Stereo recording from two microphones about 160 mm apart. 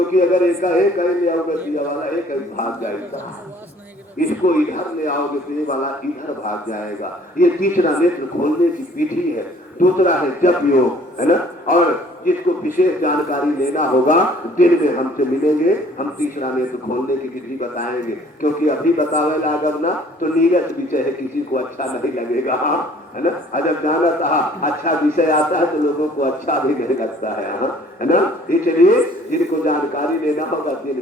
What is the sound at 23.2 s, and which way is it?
A man's voice, 55° left (ahead or behind).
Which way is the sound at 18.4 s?
55° left (ahead or behind).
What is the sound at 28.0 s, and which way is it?
A man's voice, 60° left (ahead or behind).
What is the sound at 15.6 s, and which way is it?
Speech, 50° left (ahead or behind).